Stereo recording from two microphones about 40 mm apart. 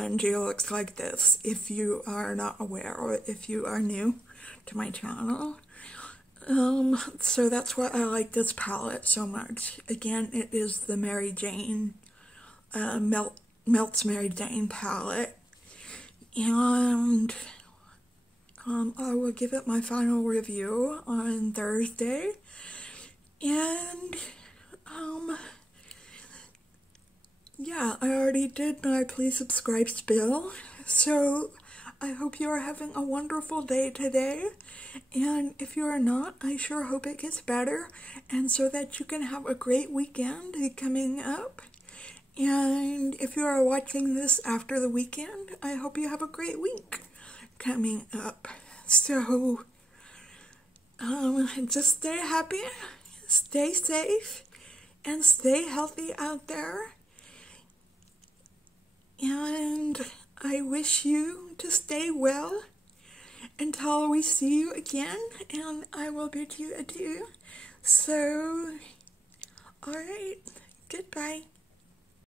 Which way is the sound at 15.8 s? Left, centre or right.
Left.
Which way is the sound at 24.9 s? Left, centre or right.
Left.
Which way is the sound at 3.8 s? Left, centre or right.
Left.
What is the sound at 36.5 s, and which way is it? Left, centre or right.
Speech, left.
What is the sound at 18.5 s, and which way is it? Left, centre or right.
A woman's voice, left.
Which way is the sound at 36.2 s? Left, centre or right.
Left.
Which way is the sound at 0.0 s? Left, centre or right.
Centre.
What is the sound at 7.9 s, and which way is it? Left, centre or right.
Speech, left.